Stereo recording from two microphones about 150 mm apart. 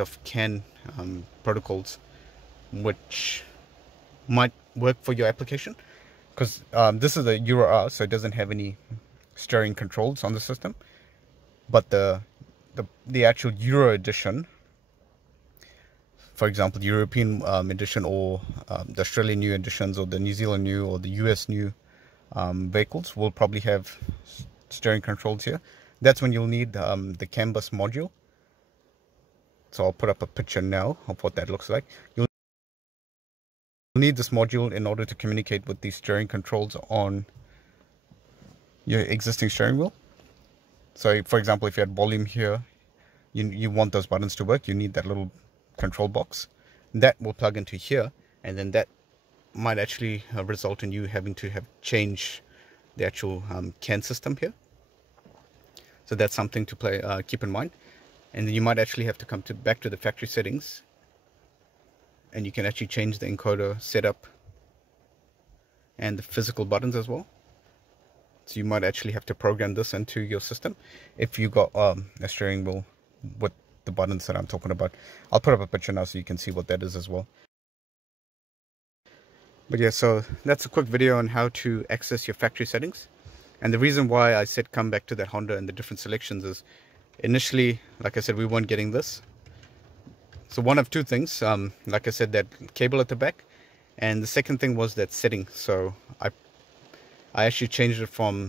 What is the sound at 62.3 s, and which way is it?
Speech, 5° left (ahead or behind).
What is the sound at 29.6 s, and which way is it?
Speech, 20° right (ahead or behind).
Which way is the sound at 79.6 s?
20° right (ahead or behind).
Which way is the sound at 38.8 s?
15° right (ahead or behind).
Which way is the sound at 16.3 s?
25° right (ahead or behind).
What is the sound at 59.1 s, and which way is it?
Speech, 10° left (ahead or behind).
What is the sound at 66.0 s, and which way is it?
Speech, 5° left (ahead or behind).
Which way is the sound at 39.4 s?
20° right (ahead or behind).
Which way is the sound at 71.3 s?
15° right (ahead or behind).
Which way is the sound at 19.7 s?
25° right (ahead or behind).